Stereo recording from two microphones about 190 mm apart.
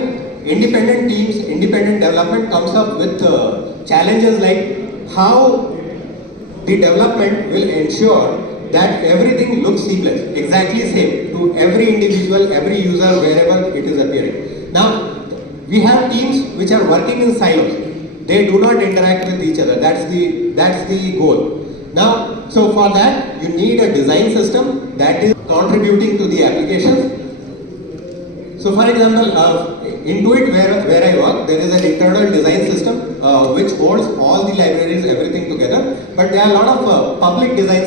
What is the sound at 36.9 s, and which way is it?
A man's voice, 60° right (ahead or behind).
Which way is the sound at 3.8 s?
65° right (ahead or behind).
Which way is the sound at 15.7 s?
60° right (ahead or behind).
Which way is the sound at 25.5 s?
60° right (ahead or behind).